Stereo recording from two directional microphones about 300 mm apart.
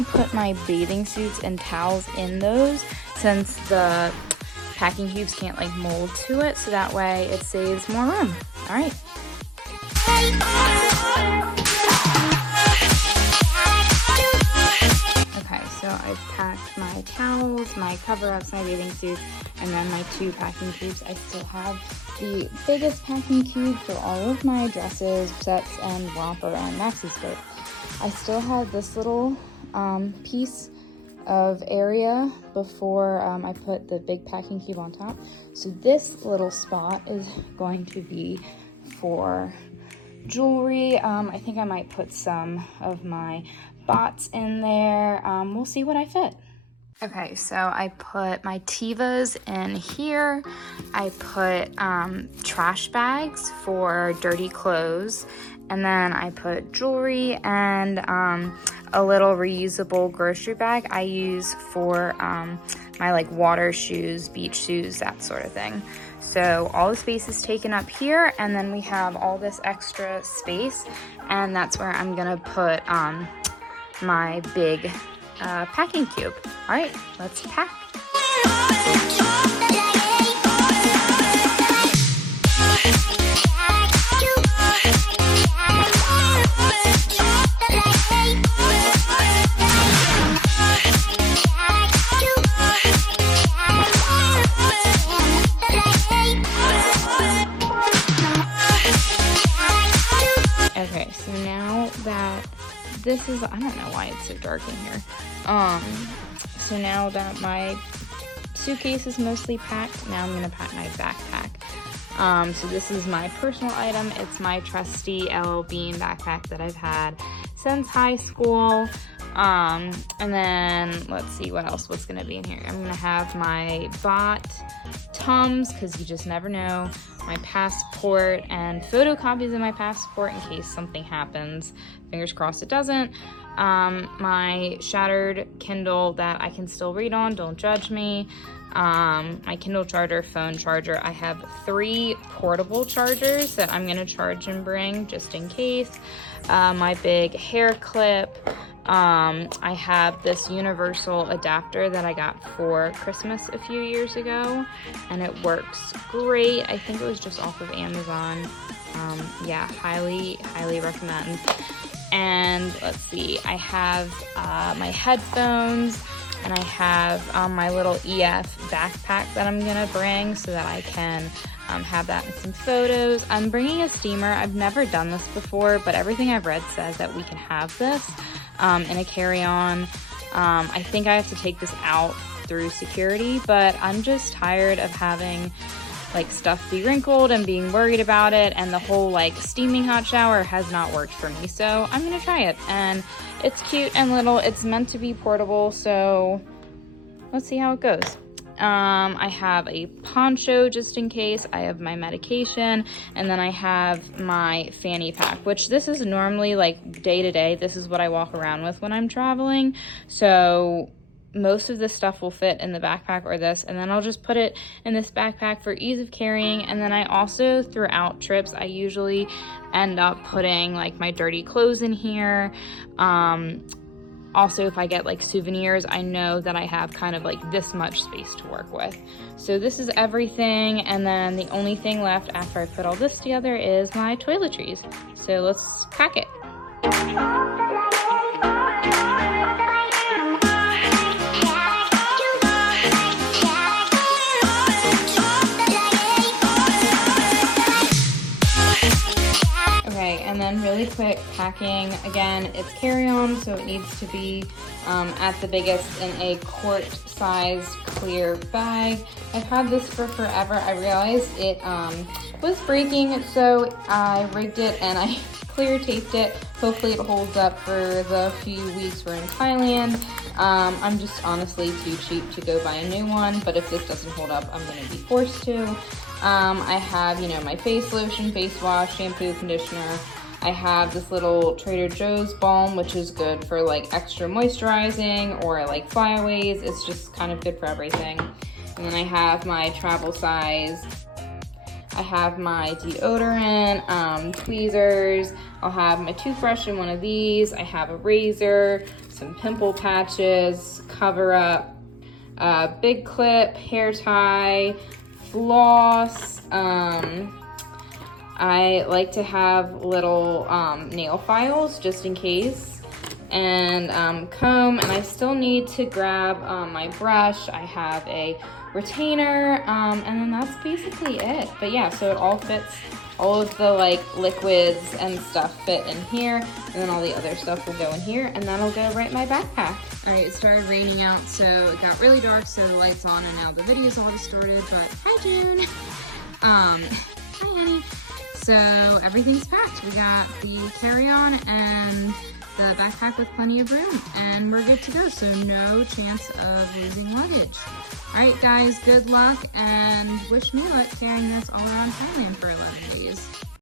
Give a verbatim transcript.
Put my bathing suits and towels in those since the packing cubes can't like mold to it, so that way it saves more room. All right. Okay, so I've packed my towels, my cover-ups, my bathing suits, and then my two packing cubes. I still have the biggest packing cube for all of my dresses, sets, and romper and maxi skirt. I still have this little um, piece of area before um, I put the big packing cube on top. So this little spot is going to be for jewelry. Um, I think I might put some of my bots in there. Um, we'll see what I fit. Okay, so I put my Tevas in here. I put um, trash bags for dirty clothes. And then I put jewelry and um, a little reusable grocery bag I use for um, my like water shoes, beach shoes, that sort of thing. So all the space is taken up here, and then we have all this extra space, and that's where I'm gonna put um, my big uh, packing cube. All right, let's pack. Okay, so now that this is, I don't know why it's so dark in here. Um, so now that my suitcase is mostly packed, now I'm gonna pack my backpack. Um, so this is my personal item. It's my trusty L L Bean backpack that I've had since high school. Um, and then let's see what else, what's gonna be in here. I'm gonna have my bot Tums, because you just never know, my passport and photocopies of my passport in case something happens. Fingers crossed it doesn't. Um, my shattered Kindle that I can still read on, don't judge me. Um, my Kindle charger, phone charger. I have three portable chargers that I'm gonna charge and bring just in case. Uh, my big hair clip. Um, I have this universal adapter that I got for Christmas a few years ago, and it works great. I think it was just off of Amazon. Um, yeah, highly, highly recommend. And let's see, I have uh, my headphones, and I have um, my little E F backpack that I'm gonna bring so that I can um, have that in some photos. I'm bringing a steamer. I've never done this before, but everything I've read says that we can have this um, in a carry-on. Um, I think I have to take this out through security, but I'm just tired of having like stuff be wrinkled and being worried about it, and the whole like steaming hot shower has not worked for me, so I'm gonna try it. And it's cute and little, it's meant to be portable, so let's see how it goes. Um, I have a poncho just in case, I have my medication, and then I have my fanny pack, which this is normally like day to day, this is what I walk around with when I'm traveling, so most of this stuff will fit in the backpack or this, and then I'll just put it in this backpack for ease of carrying. And then I also, throughout trips, I usually end up putting like my dirty clothes in here. Um, also, if I get like souvenirs, I know that I have kind of like this much space to work with. So this is everything, and then the only thing left after I put all this together is my toiletries. So let's pack it. And then really quick packing, again, it's carry-on, so it needs to be um, at the biggest in a quart-sized clear bag. I've had this for forever. I realized it um, was breaking, so I rigged it and I clear taped it. Hopefully it holds up for the few weeks we're in Thailand. Um, I'm just honestly too cheap to go buy a new one, but if this doesn't hold up, I'm gonna be forced to. Um, I have, you know, my face lotion, face wash, shampoo, conditioner. I have this little Trader Joe's balm, which is good for like extra moisturizing or like flyaways. It's just kind of good for everything. And then I have my travel size. I have my deodorant, um, tweezers. I'll have my toothbrush in one of these. I have a razor, some pimple patches, cover up, uh, big clip, hair tie, floss. Um, I like to have little um, nail files just in case, and um, comb, and I still need to grab um, my brush. I have a retainer, um, and then that's basically it. But yeah, so it all fits, all of the like liquids and stuff fit in here, and then all the other stuff will go in here, and that'll go right in my backpack. All right, it started raining out, so it got really dark, so the light's on, and now the video's all distorted, but hi June. Um, hi honey. So everything's packed. We got the carry-on and the backpack with plenty of room, and we're good to go. So no chance of losing luggage. All right, guys, good luck, and wish me luck carrying this all around Thailand for eleven days.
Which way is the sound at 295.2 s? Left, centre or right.
Centre.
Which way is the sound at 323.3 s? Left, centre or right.
Centre.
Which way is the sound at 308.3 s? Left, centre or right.
Centre.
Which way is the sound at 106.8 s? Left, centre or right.
Left.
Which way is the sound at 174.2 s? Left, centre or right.
Left.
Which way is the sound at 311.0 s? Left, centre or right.
Centre.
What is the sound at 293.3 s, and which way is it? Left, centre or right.
Speech, centre.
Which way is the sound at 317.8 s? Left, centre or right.
Centre.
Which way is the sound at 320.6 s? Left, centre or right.
Centre.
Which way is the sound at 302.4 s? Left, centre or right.
Centre.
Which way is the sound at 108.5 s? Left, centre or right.
Centre.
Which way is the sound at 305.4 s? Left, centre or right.
Centre.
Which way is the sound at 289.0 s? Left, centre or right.
Centre.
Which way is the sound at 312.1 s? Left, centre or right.
Centre.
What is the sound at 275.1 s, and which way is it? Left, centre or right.
A woman's voice, centre.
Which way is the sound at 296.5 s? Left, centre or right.
Centre.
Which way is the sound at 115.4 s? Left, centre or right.
Left.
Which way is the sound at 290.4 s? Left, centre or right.
Centre.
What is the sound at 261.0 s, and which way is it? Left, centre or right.
A woman's voice, centre.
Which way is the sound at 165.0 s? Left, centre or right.
Centre.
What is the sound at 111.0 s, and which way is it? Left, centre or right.
Speech, left.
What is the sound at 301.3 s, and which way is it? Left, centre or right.
Speech, centre.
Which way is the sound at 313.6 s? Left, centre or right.
Centre.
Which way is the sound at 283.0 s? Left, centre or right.
Centre.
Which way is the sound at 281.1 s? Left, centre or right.
Centre.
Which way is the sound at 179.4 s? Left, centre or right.
Centre.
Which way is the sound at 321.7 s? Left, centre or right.
Centre.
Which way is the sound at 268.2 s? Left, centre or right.
Centre.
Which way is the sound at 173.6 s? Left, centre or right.
Centre.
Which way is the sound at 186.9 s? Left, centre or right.
Centre.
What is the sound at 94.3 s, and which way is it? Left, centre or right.
Music, centre.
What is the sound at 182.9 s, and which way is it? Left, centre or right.
Speech, left.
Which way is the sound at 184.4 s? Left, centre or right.
Left.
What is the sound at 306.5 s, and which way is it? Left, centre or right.
Speech, centre.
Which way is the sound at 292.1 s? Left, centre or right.
Centre.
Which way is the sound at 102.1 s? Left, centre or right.
Left.